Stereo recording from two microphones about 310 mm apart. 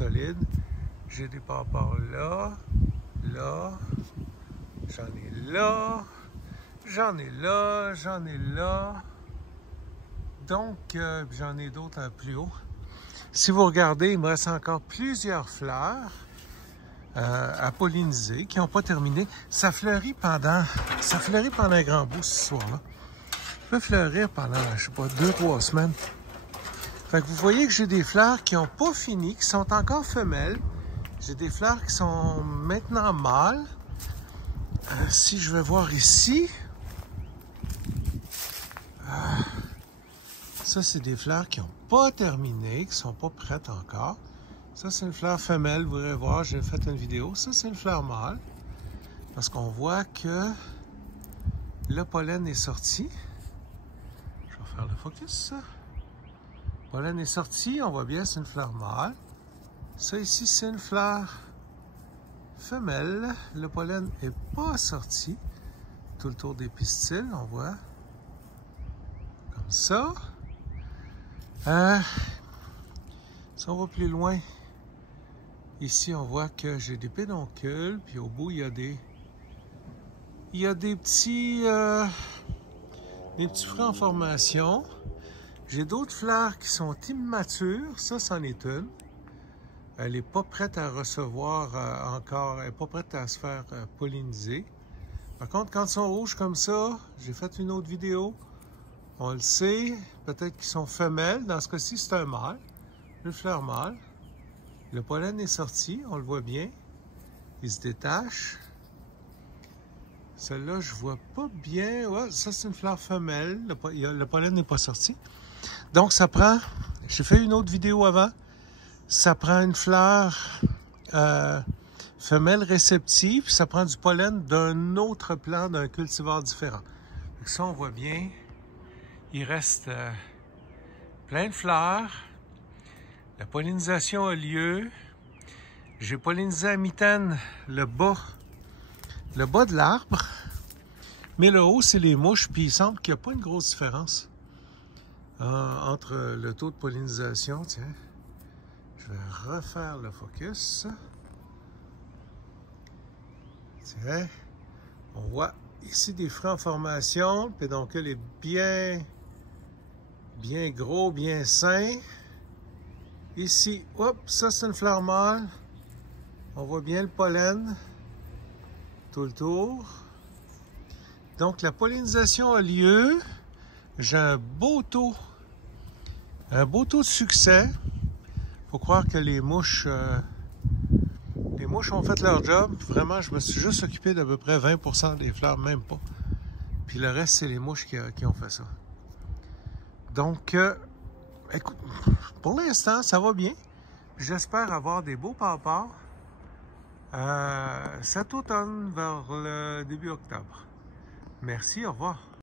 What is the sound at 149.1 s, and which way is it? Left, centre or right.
Speech, centre.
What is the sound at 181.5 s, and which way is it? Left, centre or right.
Speech, centre.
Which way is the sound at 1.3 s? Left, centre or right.
Centre.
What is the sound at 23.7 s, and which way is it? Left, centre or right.
Speech, centre.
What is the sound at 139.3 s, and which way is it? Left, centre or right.
Speech, centre.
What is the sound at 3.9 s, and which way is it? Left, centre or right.
Speech, right.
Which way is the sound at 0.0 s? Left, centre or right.
Centre.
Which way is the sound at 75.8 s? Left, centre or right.
Centre.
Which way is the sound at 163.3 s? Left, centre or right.
Centre.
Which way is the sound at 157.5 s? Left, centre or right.
Centre.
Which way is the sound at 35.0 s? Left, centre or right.
Centre.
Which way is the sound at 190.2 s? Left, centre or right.
Centre.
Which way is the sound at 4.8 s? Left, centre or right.
Centre.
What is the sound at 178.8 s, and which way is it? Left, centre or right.
Speech, centre.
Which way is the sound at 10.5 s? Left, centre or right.
Centre.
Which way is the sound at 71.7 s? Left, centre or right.
Centre.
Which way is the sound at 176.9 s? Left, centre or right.
Centre.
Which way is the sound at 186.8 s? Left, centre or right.
Centre.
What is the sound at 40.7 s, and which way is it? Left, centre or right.
Speech, centre.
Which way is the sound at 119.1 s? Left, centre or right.
Centre.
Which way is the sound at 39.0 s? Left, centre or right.
Centre.